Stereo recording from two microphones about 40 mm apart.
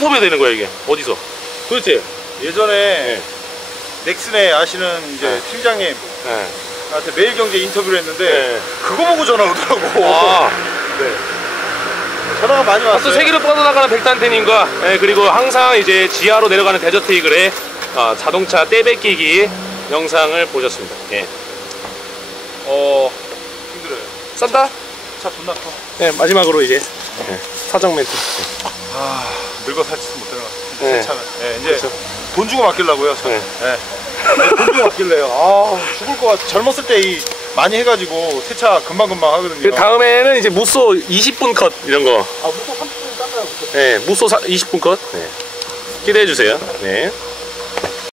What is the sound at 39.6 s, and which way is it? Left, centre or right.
Speech, left.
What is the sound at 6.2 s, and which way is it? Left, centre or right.
Speech, centre.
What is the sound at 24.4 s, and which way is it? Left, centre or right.
Speech, centre.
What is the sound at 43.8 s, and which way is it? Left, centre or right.
Speech, centre.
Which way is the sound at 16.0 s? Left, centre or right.
Centre.